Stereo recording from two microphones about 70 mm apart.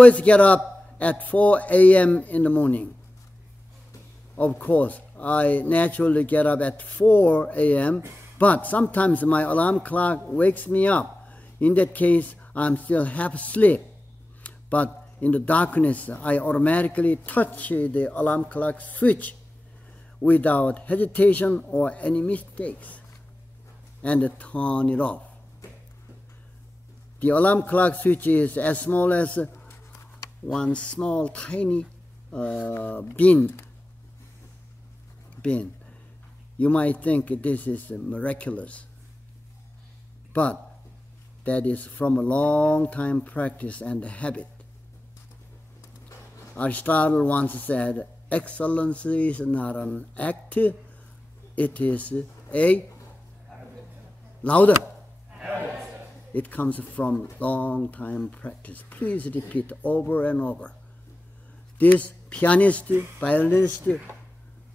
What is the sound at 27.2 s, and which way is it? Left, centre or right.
A man's voice, left.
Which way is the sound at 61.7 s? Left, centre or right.
Left.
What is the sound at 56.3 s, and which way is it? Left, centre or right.
A man's voice, left.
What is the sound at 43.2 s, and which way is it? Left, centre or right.
A man's voice, left.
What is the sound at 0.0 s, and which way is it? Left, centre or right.
A man's voice, centre.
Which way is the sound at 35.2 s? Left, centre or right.
Centre.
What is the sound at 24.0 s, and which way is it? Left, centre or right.
Speech, centre.